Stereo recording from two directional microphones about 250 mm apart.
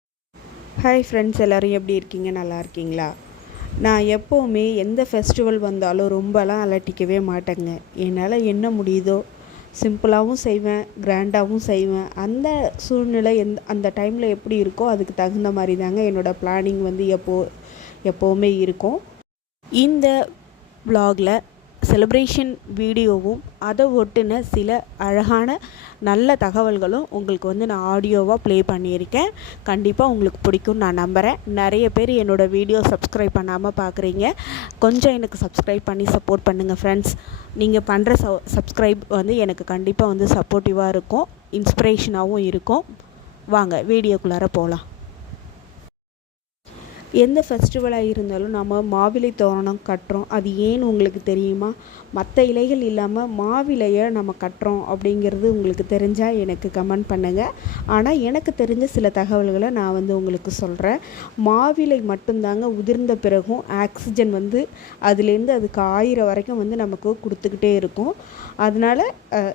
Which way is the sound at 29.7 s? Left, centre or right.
Left.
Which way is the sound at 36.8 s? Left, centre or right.
Left.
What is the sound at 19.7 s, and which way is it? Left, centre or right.
A woman's voice, left.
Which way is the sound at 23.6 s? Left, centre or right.
Left.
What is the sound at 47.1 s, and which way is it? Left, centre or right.
Speech, left.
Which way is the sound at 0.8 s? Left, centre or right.
Left.